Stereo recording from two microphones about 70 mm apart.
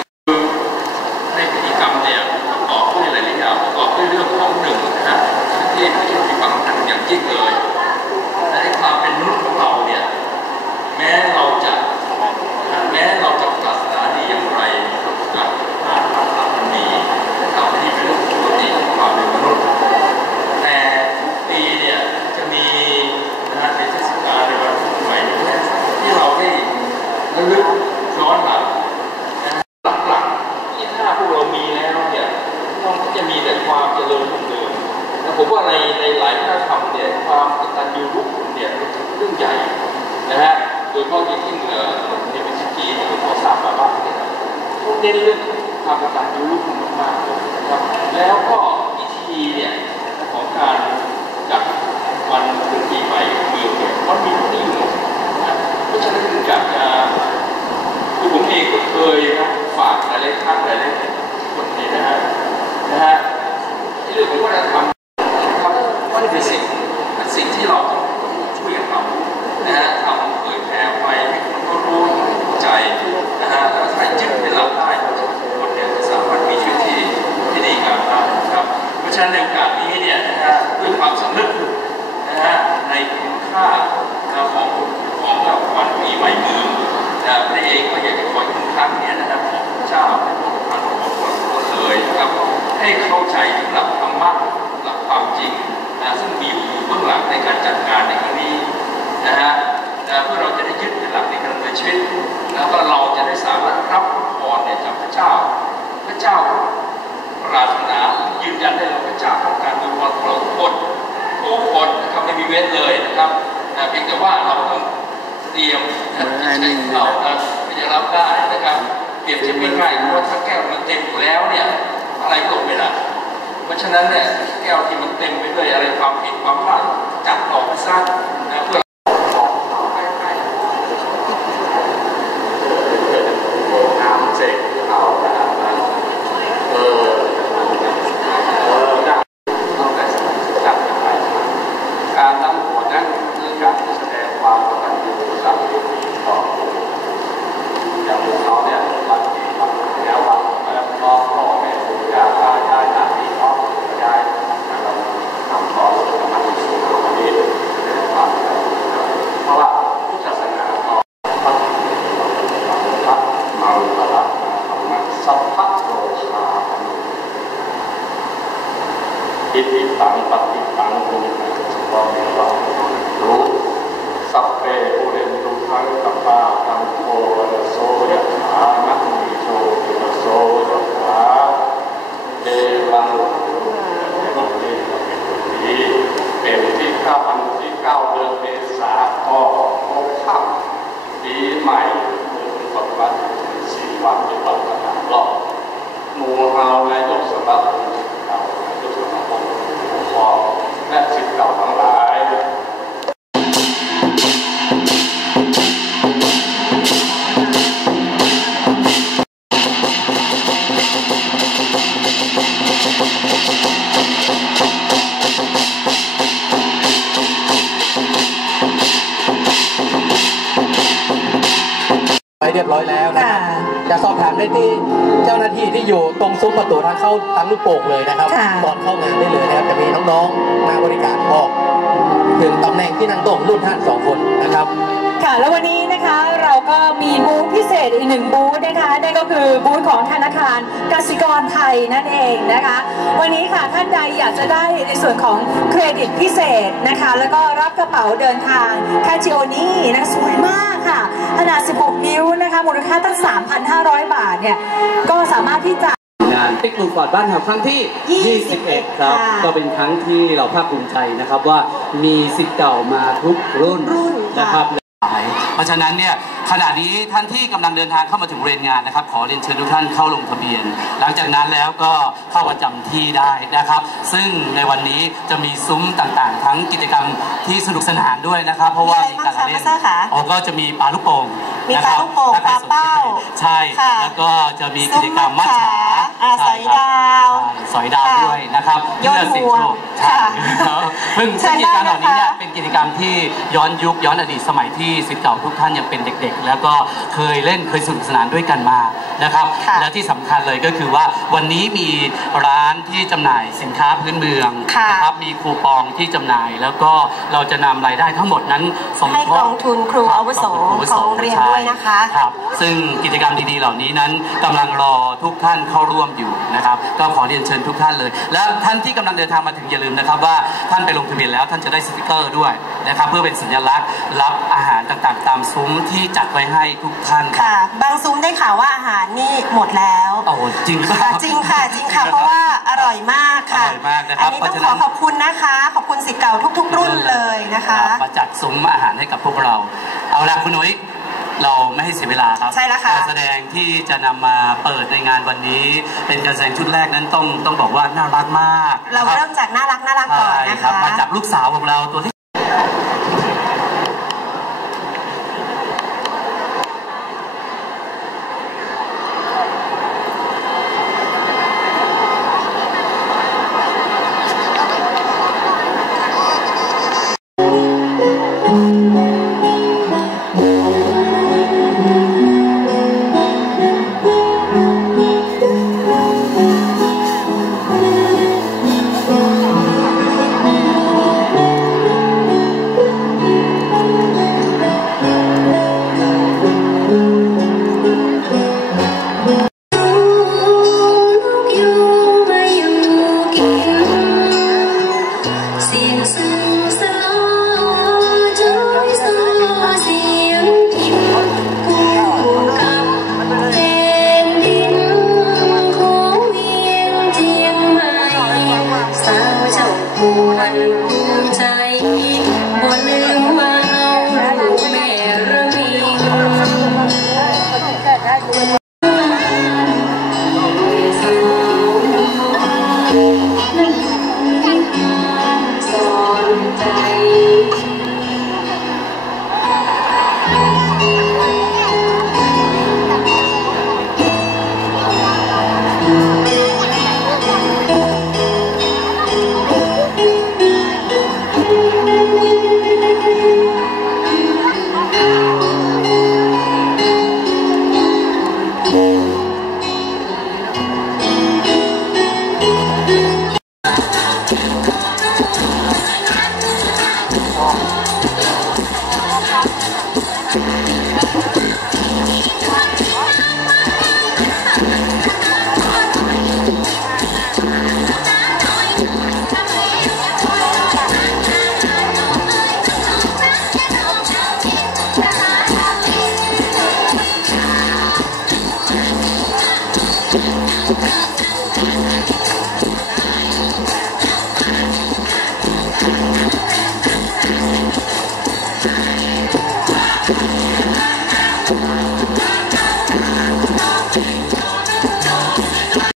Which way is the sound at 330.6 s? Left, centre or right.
Right.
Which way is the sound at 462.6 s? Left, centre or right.
Left.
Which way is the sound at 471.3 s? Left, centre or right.
Left.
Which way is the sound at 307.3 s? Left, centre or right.
Centre.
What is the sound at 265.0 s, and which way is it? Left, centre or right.
Speech, left.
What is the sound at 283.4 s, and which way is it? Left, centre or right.
A man's voice, left.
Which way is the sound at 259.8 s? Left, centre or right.
Right.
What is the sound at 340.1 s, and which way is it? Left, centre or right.
A woman's voice, right.